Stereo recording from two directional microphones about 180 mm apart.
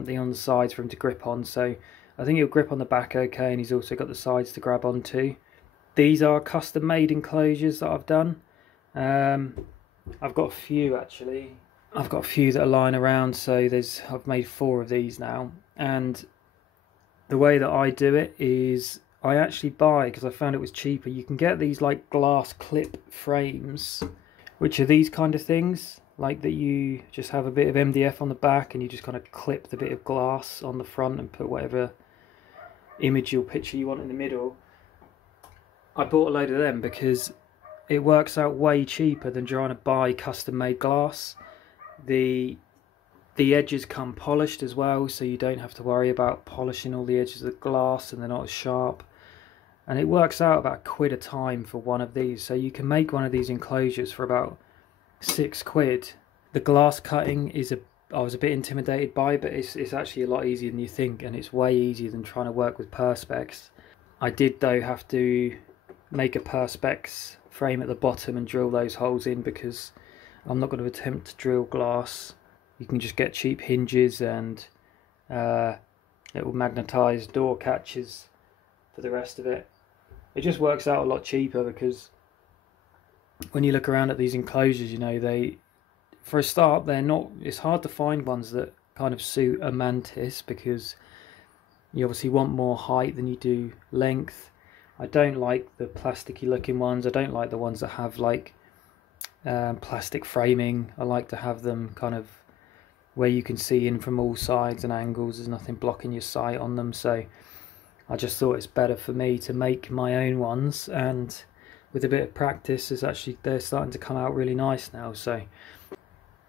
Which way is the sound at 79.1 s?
20° right (ahead or behind).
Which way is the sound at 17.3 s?
5° left (ahead or behind).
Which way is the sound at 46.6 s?
20° left (ahead or behind).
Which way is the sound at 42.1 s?
10° left (ahead or behind).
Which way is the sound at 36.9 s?
30° left (ahead or behind).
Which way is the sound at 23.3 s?
30° left (ahead or behind).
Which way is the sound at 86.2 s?
30° left (ahead or behind).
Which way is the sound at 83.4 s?
15° left (ahead or behind).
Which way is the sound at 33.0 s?
10° left (ahead or behind).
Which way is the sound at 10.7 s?
30° left (ahead or behind).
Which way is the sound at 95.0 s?
5° left (ahead or behind).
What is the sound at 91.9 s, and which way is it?
Speech, 20° left (ahead or behind).